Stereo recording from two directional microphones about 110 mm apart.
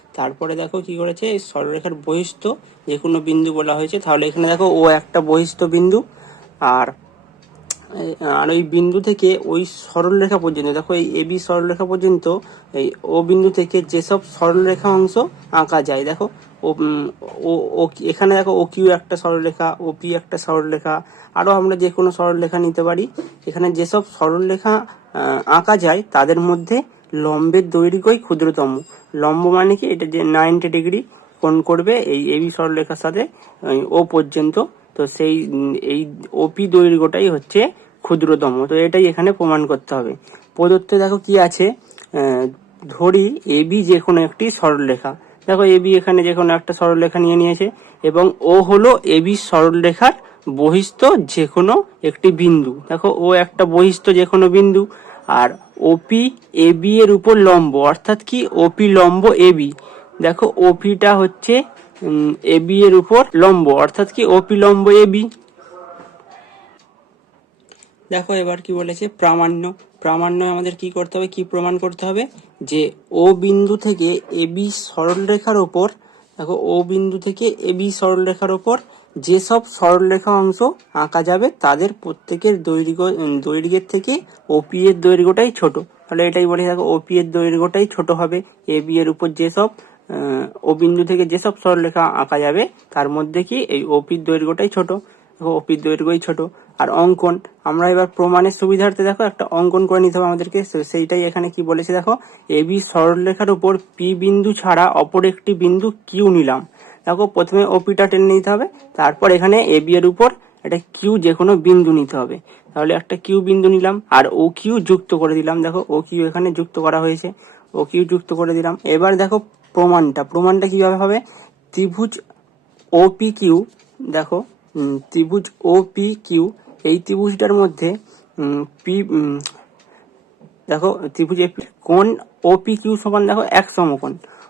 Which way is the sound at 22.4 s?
35° left (ahead or behind).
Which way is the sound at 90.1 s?
25° left (ahead or behind).